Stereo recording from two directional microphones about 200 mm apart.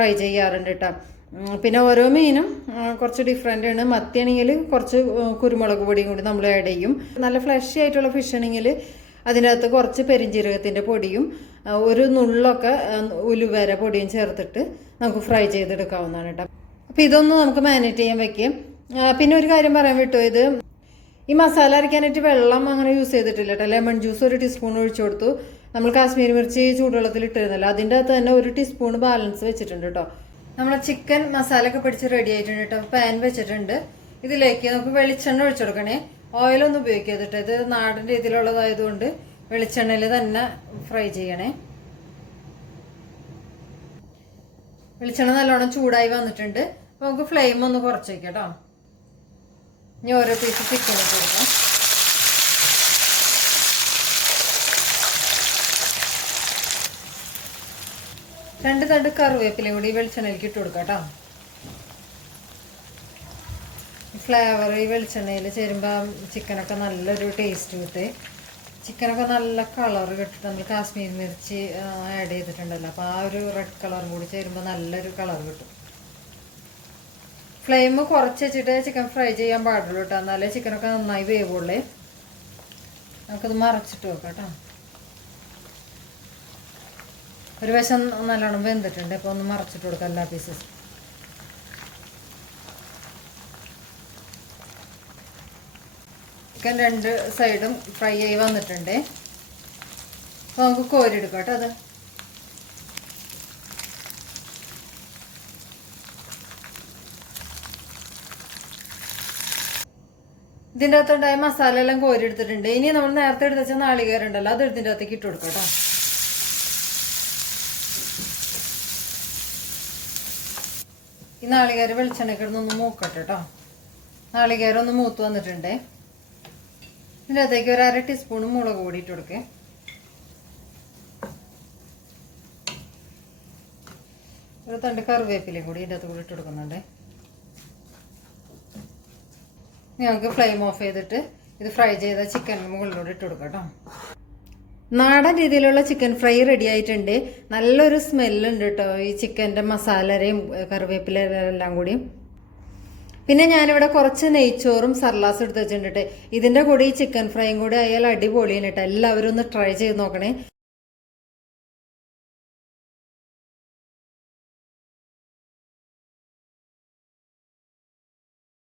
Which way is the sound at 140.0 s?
50° left (ahead or behind).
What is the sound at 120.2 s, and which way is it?
Frying, 5° left (ahead or behind).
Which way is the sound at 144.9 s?
45° left (ahead or behind).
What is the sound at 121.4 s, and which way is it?
A woman's voice, 50° left (ahead or behind).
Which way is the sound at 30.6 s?
45° left (ahead or behind).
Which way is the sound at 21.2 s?
30° left (ahead or behind).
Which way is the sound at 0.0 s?
35° left (ahead or behind).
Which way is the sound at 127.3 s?
50° left (ahead or behind).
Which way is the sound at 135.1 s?
50° left (ahead or behind).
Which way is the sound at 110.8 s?
50° left (ahead or behind).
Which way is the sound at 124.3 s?
50° left (ahead or behind).